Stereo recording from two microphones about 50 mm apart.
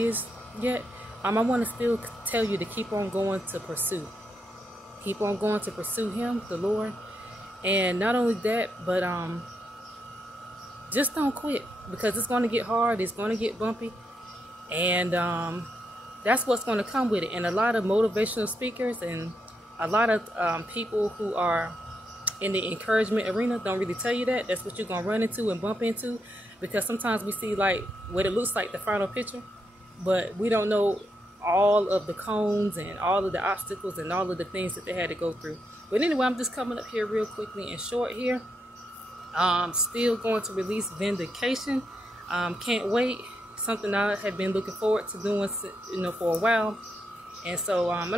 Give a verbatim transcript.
is yet, um, I want to still tell you to keep on going to pursue. Keep on going to pursue him, the Lord. And not only that, but um, just don't quit, because it's going to get hard. It's going to get bumpy. And um, that's what's going to come with it. And a lot of motivational speakers and a lot of um, people who are in the encouragement arena don't really tell you that. That's what you're going to run into and bump into, because sometimes we see like what it looks like, the final picture, but we don't know all of the cones and all of the obstacles and all of the things that they had to go through. But anyway, I'm just coming up here real quickly and short here. Um, still going to release Vindication. Um, can't wait. Something I have been looking forward to doing, you know, for a while. And so um,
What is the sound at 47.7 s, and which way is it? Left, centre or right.
A woman's voice, right.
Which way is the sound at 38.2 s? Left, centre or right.
Right.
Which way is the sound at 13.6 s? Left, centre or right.
Right.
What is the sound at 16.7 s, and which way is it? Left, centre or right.
Speech, centre.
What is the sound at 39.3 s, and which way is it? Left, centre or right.
Speech, centre.